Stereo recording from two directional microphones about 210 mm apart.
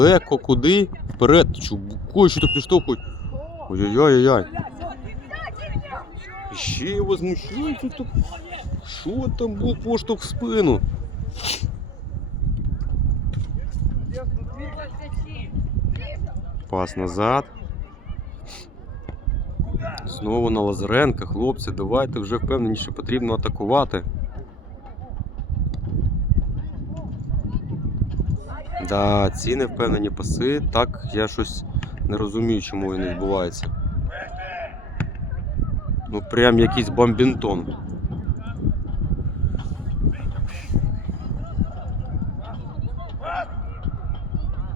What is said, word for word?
Далеко, куди? Вперед, кой що так підштовхують? Ой-ой-ой-ой. Ще возмущаються тут. Що там був поштовх в спину? Пас назад. Знову на Лазаренка. Хлопці, давайте вже впевненіше, потрібно атакувати. Да, ці невпевнені паси, так, я щось не розумію, чому він відбувається. Ну, прям якийсь бомбінтон.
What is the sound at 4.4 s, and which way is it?
Chatter, 25° right (ahead or behind).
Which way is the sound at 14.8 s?
40° left (ahead or behind).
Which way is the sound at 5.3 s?
Centre (ahead or behind).